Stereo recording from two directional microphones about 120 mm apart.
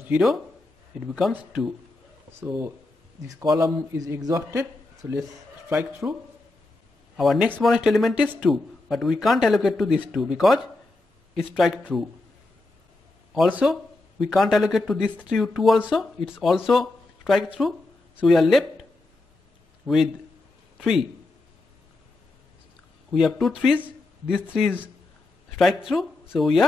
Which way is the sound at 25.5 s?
Centre (ahead or behind).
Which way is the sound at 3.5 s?
30° right (ahead or behind).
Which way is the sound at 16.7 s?
Centre (ahead or behind).